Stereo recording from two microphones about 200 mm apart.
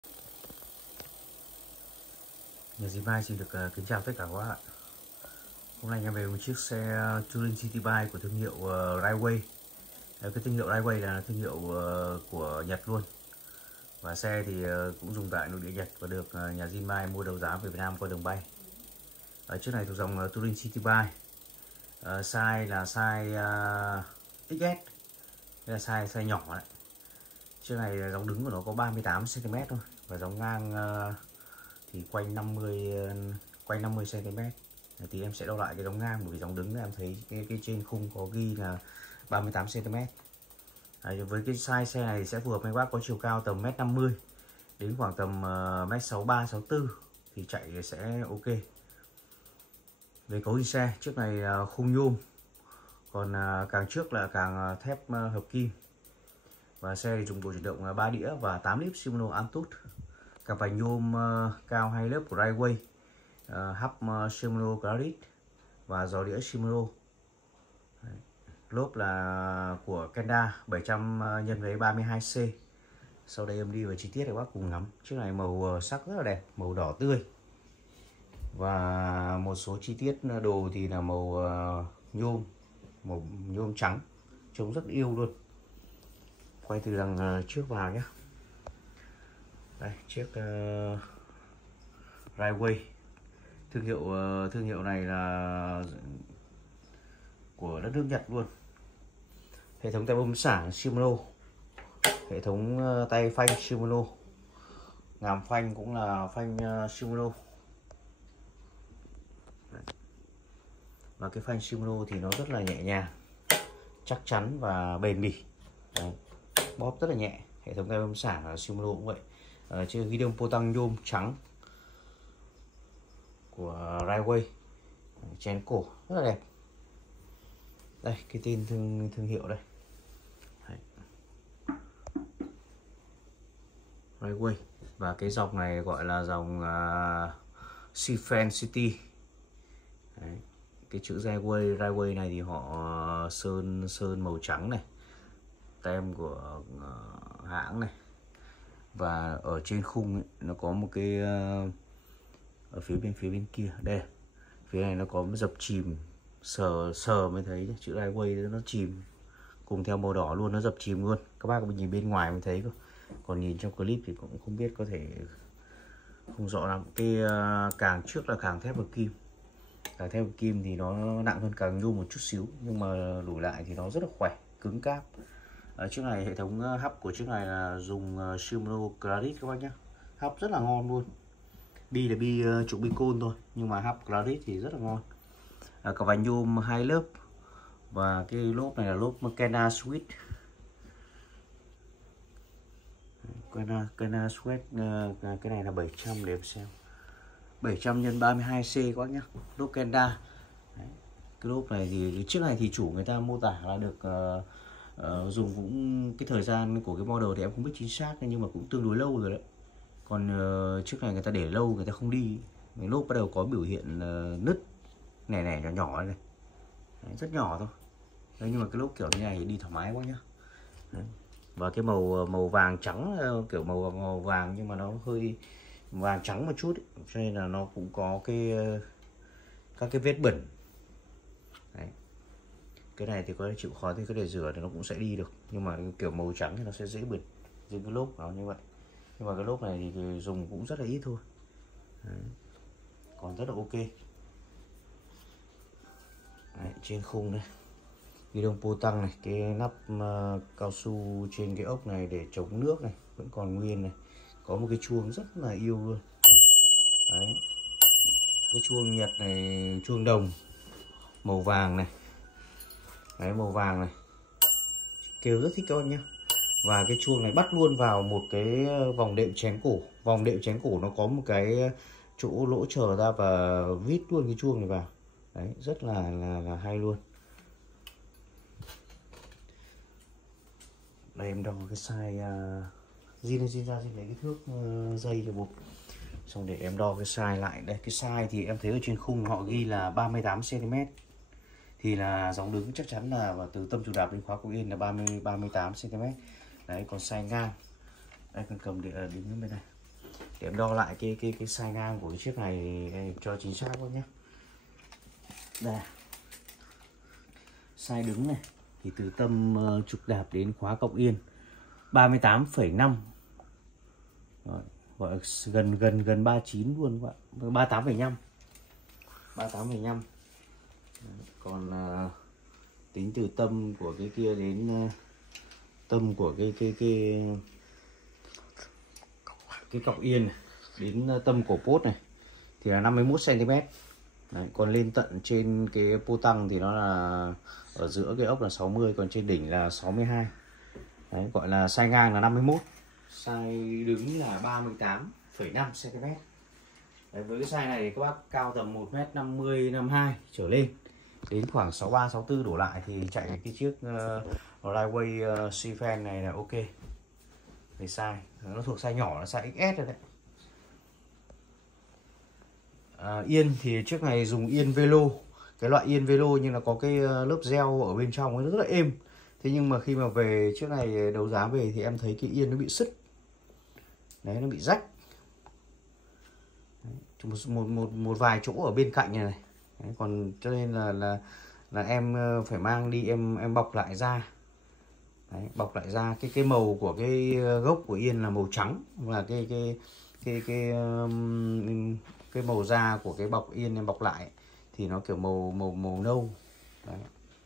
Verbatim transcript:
Nhà Dì Mai xin được uh, kính chào tất cả các bạn. Hôm nay anh em về một chiếc xe Touring City Bike của thương hiệu uh, Rideway. Cái thương hiệu Rideway là thương hiệu uh, của Nhật luôn. Và xe thì uh, cũng dùng tại nội địa Nhật và được uh, nhà Dì Mai mua đấu giá về Việt Nam qua đường bay. Ở chiếc này thuộc dòng uh, Touring City Bike. Uh, size là size uh, ích ét. Đây là size size nhỏ đấy. Chiếc này dòng đứng của nó có ba mươi tám xăng ti mét thôi và dòng ngang uh, thì quanh năm mươi quanh năm mươi xăng ti mét. Thì em sẽ đo lại cái dòng ngang, bởi vì dòng đứng em thấy cái, cái trên khung có ghi là ba mươi tám xăng ti mét. Đấy, với cái size xe này thì sẽ phù hợp với các bác có chiều cao tầm mét năm mươi đến khoảng tầm uh, mét sáu ba sáu tư thì chạy sẽ ok. Về cấu hình xe, chiếc này uh, khung nhôm, còn uh, càng trước là càng uh, thép uh, hợp kim. Và xe thì dùng độ chuyển động uh, ba đĩa và tám lít Shimano Antutu. Cặp vành nhôm uh, cao hai lớp của Rideway, uh, hub uh, Shimano Clarit và giò đĩa Shimano. Đấy. Lốp là của Kenda bảy trăm nhân với ba mươi hai C. Sau đây em đi vào chi tiết để các bác cùng ngắm. Chiếc này màu sắc rất là đẹp, màu đỏ tươi. Và một số chi tiết đồ thì là màu uh, nhôm, màu nhôm trắng, trông rất yêu luôn. Quay từ đằng uh, trước vào nhé. Đây, chiếc uh, Rideway. Thương hiệu uh, thương hiệu này là của đất nước Nhật luôn. Hệ thống tay bấm xả Shimano, hệ thống uh, tay phanh Shimano, ngàm phanh cũng là phanh uh, Shimano. Đấy. Và cái phanh Shimano thì nó rất là nhẹ nhàng, chắc chắn và bền bỉ. Đấy. Bóp rất là nhẹ. Hệ thống tay bấm xả là Shimano cũng vậy. Uh, trên ghi đông potang nhôm trắng của Rideway, chén cổ rất là đẹp. Đây cái tên thương thương hiệu đây, Rideway. Và cái dòng này gọi là dòng uh, Seafan City. Đấy. Cái chữ Rideway Rideway này thì họ uh, sơn sơn màu trắng này, tem của uh, hãng này. Và ở trên khung ấy, nó có một cái uh, ở phía bên phía bên kia đây, phía này nó có một dập chìm, sờ sờ mới thấy chữ Rideway nó chìm cùng theo màu đỏ luôn, nó dập chìm luôn. Các bác mình nhìn bên ngoài mới thấy cơ, còn nhìn trong clip thì cũng không biết, có thể không rõ lắm. Cái uh, càng trước là càng thép hợp kim, càng thép hợp kim thì nó nặng hơn càng nhôm một chút xíu, nhưng mà đủ lại thì nó rất là khỏe, cứng cáp. Ở chiếc này hệ thống hub của chiếc này là dùng Shimano Clarit các bác nhé. Hub rất là ngon luôn. Bi là bi uh, trục bi côn thôi, nhưng mà hub Clarit thì rất là ngon. À, cặp vành nhôm hai lớp và cái lốp này là lốp Kenda Swift. Kenda Kenda Swift uh, cái này là bảy trăm để em xem. bảy trăm nhân ba mươi hai C các bác nhé. Lốp Kenda. Đấy. Cái lốp này thì chiếc này thì chủ người ta mô tả là được uh, Uh, dùng cũng cái thời gian của cái model thì em không biết chính xác, nhưng mà cũng tương đối lâu rồi đấy. Còn uh, chiếc này người ta để lâu người ta không đi, cái lốp bắt đầu có biểu hiện uh, nứt nẻ nẻ nhỏ nhỏ này, đấy, rất nhỏ thôi. Đấy, nhưng mà cái lốp kiểu như này thì đi thoải mái quá nhá. Đấy. Và cái màu màu vàng trắng, kiểu màu màu vàng nhưng mà nó hơi vàng trắng một chút ấy. Cho nên là nó cũng có cái các cái vết bẩn. Đấy. Cái này thì có thể chịu khó thì có thể rửa thì nó cũng sẽ đi được, nhưng mà kiểu màu trắng thì nó sẽ dễ bẩn. Riêng cái lốp nó như vậy. Nhưng mà cái lốp này thì dùng cũng rất là ít thôi. Đấy. Còn rất là ok. Đấy, trên khung đây ghi đông pô tăng này, cái nắp uh, cao su trên cái ốc này để chống nước này vẫn còn nguyên này, có một cái chuông rất là yêu luôn. Đấy, cái chuông Nhật này, chuông đồng màu vàng này. Đấy, màu vàng này, kêu rất thích các bạn nhé. Và cái chuông này bắt luôn vào một cái vòng đệm chén cổ. Vòng đệm chén cổ nó có một cái chỗ lỗ trở ra và vít luôn cái chuông này vào. Đấy, rất là là, là hay luôn. Đây em đo cái size uh, Zin Zin ra xin lấy cái thước uh, dây cho bố. Xong để em đo cái size lại. Đây, cái size thì em thấy ở trên khung họ ghi là ba mươi tám xăng ti mét. Thì là dòng đứng chắc chắn là và từ tâm trục đạp đến khóa cục yên là ba mươi ba mươi tám xăng ti mét. Đấy, còn size ngang. Đây, con cầm để đứng bên này. Để em đo lại cái cái cái size ngang của cái chiếc này em cho chính xác quá nhé. Đây. Size đứng này thì từ tâm uh, trục đạp đến khóa cọc yên ba mươi tám phẩy năm. Rồi, gọi gần gần gần ba mươi chín luôn các bạn. ba mươi tám phẩy năm. ba mươi tám phẩy năm. Còn uh, tính từ tâm của cái kia đến uh, tâm của cái cái cái cái cọc yên này, đến uh, tâm cổ pốt này thì là năm mươi mốt xăng ti mét. Đấy, còn lên tận trên cái pô tăng thì nó là ở giữa cái ốc là sáu mươi, còn trên đỉnh là sáu mươi hai. Đấy, gọi là size ngang là năm mươi mốt, size đứng là ba mươi tám phẩy năm xăng ti mét. Đấy, với cái size này thì các bác cao tầm một mét năm mươi, năm mươi hai trở lên đến khoảng sáu mươi ba, sáu mươi tư đổ lại thì chạy cái chiếc uh, Lightweight uh, Seafan này là ok. Về size nó thuộc size nhỏ là size ích ét rồi đấy. À, yên thì chiếc này dùng yên Velo, cái loại yên Velo nhưng là có cái lớp gel ở bên trong ấy, nó rất là êm. Thế nhưng mà khi mà về chiếc này đấu giá về thì em thấy cái yên nó bị sứt. Đấy, nó bị rách. Đấy, một, một, một, một vài chỗ ở bên cạnh này, này. Đấy, còn cho nên là là là em phải mang đi em em bọc lại ra. Đấy, bọc lại ra cái cái màu của cái gốc của yên là màu trắng, và cái cái cái cái um, cái màu da của cái bọc yên em bọc lại thì nó kiểu màu màu màu nâu. Đấy.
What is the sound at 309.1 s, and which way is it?
Speech, 40° right (ahead or behind).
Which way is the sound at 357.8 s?
5° left (ahead or behind).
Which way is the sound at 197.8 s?
5° left (ahead or behind).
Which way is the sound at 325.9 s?
25° right (ahead or behind).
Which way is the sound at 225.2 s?
50° left (ahead or behind).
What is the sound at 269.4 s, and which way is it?
Speech, 20° left (ahead or behind).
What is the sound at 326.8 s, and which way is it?
Speech, 40° right (ahead or behind).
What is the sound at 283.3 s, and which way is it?
Speech, 30° left (ahead or behind).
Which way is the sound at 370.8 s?
5° left (ahead or behind).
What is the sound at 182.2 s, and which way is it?
Speech, centre (ahead or behind).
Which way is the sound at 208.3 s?
25° left (ahead or behind).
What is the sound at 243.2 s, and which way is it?
Speech, centre (ahead or behind).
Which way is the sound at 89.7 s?
5° left (ahead or behind).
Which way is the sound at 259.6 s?
25° left (ahead or behind).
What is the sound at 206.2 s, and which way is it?
Speech, 30° left (ahead or behind).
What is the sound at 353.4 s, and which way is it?
Speech, 10° right (ahead or behind).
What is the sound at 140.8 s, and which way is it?
Speech, 20° left (ahead or behind).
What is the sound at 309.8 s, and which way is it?
Speech, 30° right (ahead or behind).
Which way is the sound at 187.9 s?
25° left (ahead or behind).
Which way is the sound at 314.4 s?
30° right (ahead or behind).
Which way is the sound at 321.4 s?
45° right (ahead or behind).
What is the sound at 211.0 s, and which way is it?
Speech, 20° left (ahead or behind).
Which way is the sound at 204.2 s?
30° left (ahead or behind).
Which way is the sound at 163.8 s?
5° left (ahead or behind).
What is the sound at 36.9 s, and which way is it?
Speech, 15° left (ahead or behind).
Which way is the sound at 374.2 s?
25° left (ahead or behind).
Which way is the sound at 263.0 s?
5° left (ahead or behind).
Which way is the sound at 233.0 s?
5° left (ahead or behind).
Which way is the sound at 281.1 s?
10° left (ahead or behind).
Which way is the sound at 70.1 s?
10° left (ahead or behind).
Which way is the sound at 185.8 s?
15° left (ahead or behind).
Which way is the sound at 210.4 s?
25° left (ahead or behind).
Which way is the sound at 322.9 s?
25° right (ahead or behind).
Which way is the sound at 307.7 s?
Centre (ahead or behind).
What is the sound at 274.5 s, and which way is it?
Speech, 15° left (ahead or behind).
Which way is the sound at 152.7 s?
10° left (ahead or behind).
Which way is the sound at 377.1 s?
20° left (ahead or behind).